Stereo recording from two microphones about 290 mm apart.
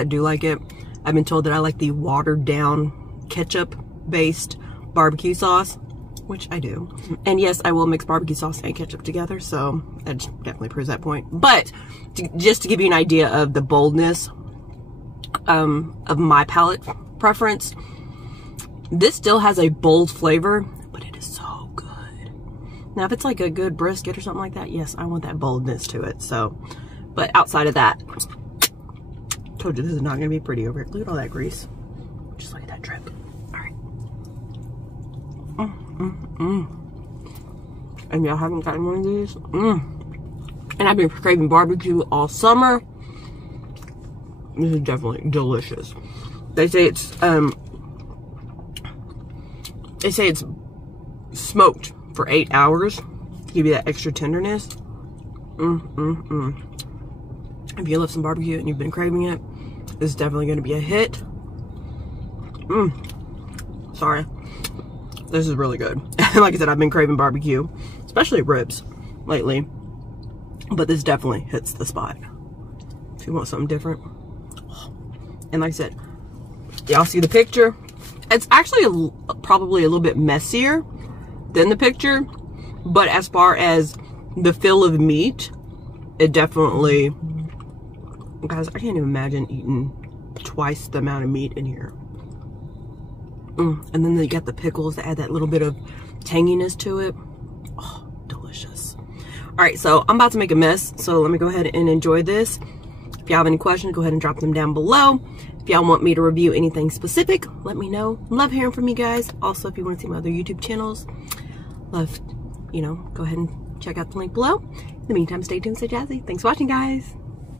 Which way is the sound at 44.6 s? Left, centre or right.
Centre.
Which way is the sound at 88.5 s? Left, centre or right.
Centre.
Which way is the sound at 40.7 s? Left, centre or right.
Centre.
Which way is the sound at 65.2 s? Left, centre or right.
Centre.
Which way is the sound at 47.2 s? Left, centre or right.
Centre.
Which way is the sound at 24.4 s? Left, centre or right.
Centre.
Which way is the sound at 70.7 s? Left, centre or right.
Centre.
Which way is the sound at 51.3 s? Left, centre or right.
Centre.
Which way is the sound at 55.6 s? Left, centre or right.
Centre.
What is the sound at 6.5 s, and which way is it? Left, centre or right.
Speech, centre.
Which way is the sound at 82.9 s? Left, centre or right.
Centre.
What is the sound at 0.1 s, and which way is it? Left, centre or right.
Speech, centre.